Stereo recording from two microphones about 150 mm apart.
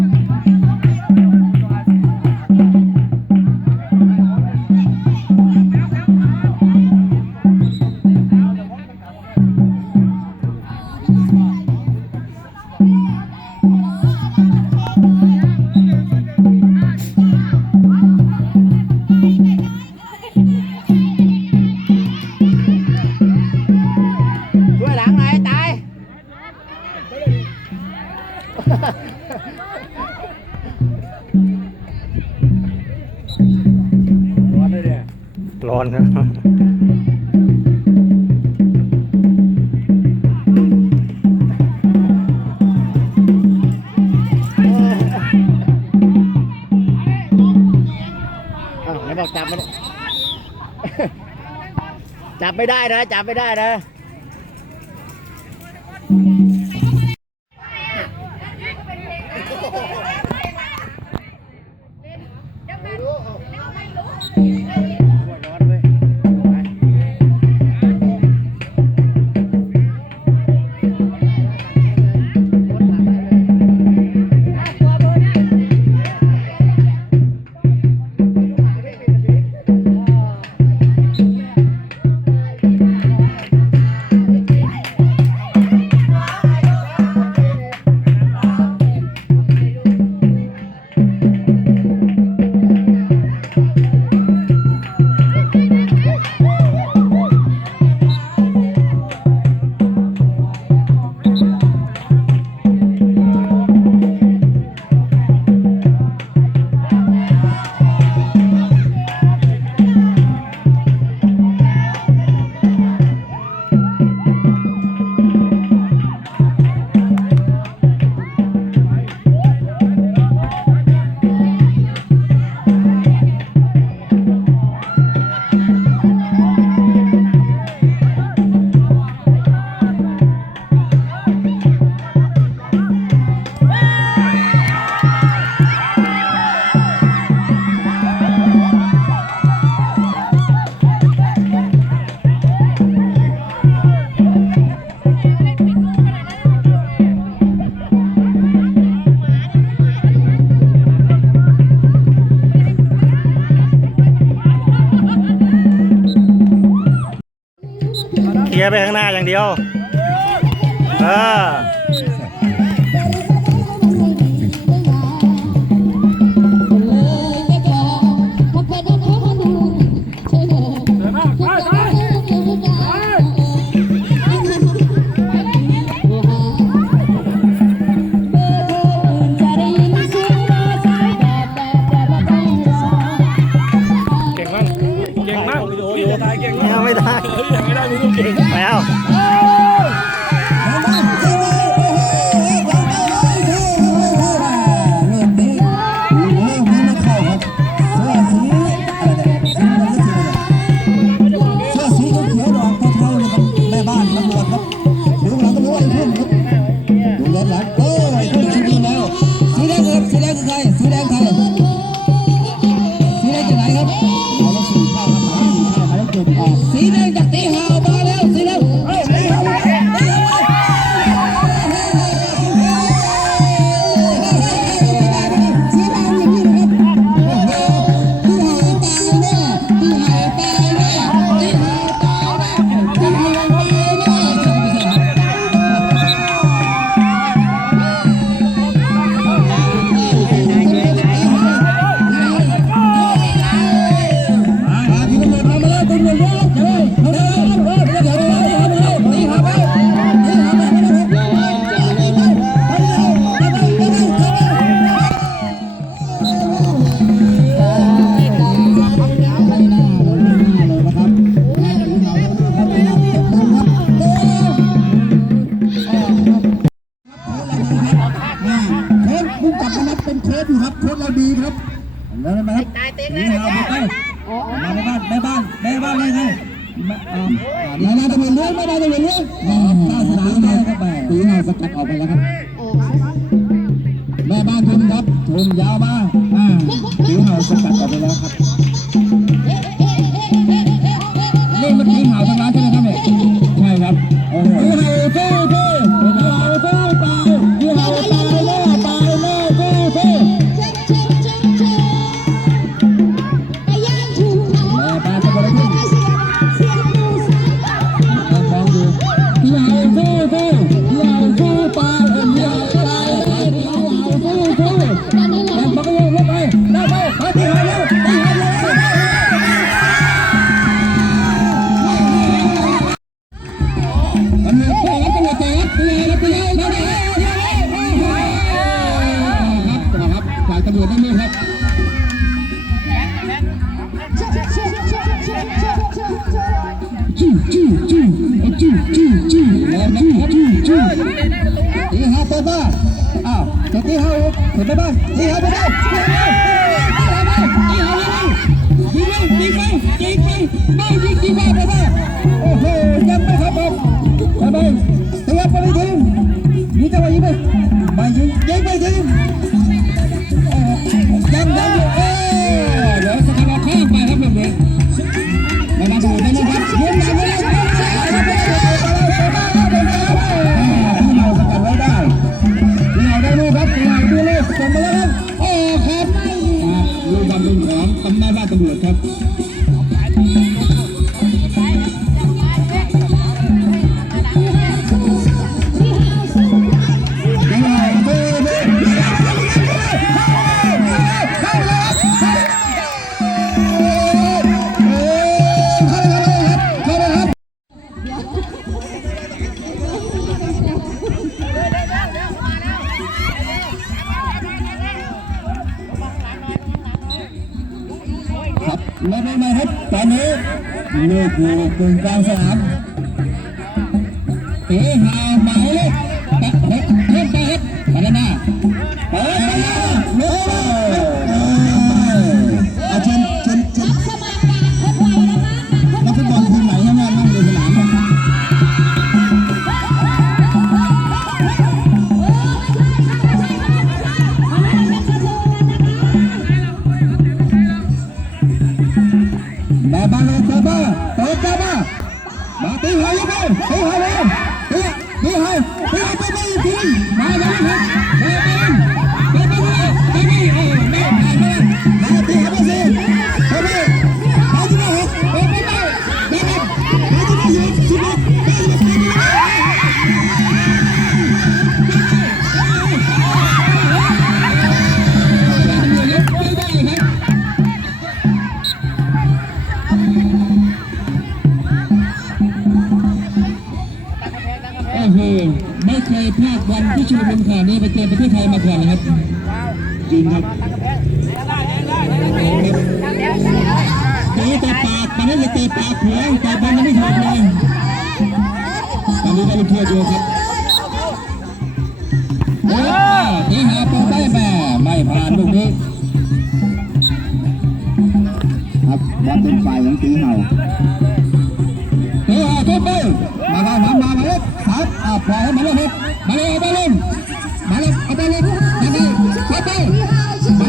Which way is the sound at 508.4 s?
10° right (ahead or behind).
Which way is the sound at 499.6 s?
10° right (ahead or behind).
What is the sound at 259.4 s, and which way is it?
Music, 25° left (ahead or behind).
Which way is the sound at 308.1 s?
40° left (ahead or behind).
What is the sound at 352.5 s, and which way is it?
Music, centre (ahead or behind).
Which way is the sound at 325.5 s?
35° right (ahead or behind).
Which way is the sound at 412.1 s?
10° right (ahead or behind).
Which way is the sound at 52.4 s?
60° left (ahead or behind).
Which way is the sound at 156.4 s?
45° left (ahead or behind).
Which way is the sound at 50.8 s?
65° left (ahead or behind).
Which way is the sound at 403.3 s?
65° left (ahead or behind).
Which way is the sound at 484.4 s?
50° right (ahead or behind).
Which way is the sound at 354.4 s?
10° left (ahead or behind).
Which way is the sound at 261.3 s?
55° left (ahead or behind).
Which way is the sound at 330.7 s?
40° right (ahead or behind).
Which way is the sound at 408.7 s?
30° right (ahead or behind).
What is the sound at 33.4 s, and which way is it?
Music, 70° left (ahead or behind).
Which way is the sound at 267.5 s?
10° right (ahead or behind).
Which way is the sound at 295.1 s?
40° left (ahead or behind).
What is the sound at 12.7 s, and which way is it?
Music, 20° left (ahead or behind).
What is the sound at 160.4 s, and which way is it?
Music, 45° left (ahead or behind).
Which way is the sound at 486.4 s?
50° right (ahead or behind).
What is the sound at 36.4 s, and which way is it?
Music, 65° left (ahead or behind).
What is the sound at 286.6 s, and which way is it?
Music, 45° left (ahead or behind).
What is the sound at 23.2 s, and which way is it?
Music, 70° left (ahead or behind).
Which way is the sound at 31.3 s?
80° left.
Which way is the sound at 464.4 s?
50° right (ahead or behind).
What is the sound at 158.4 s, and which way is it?
Speech, 10° left (ahead or behind).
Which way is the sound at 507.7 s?
90° right.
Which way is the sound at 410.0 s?
15° left (ahead or behind).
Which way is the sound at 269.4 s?
35° right (ahead or behind).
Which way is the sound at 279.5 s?
30° left (ahead or behind).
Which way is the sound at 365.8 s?
25° right (ahead or behind).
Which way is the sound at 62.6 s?
70° left (ahead or behind).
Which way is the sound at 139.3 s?
45° left (ahead or behind).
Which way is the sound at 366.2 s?
25° right (ahead or behind).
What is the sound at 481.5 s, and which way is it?
Vehicle, 20° left (ahead or behind).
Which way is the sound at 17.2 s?
25° left (ahead or behind).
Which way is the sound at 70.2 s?
65° left (ahead or behind).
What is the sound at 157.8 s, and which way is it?
Music, 75° left (ahead or behind).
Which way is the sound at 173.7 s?
50° left (ahead or behind).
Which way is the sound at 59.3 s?
70° left (ahead or behind).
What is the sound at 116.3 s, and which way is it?
Music, 50° left (ahead or behind).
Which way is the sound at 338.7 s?
90° right.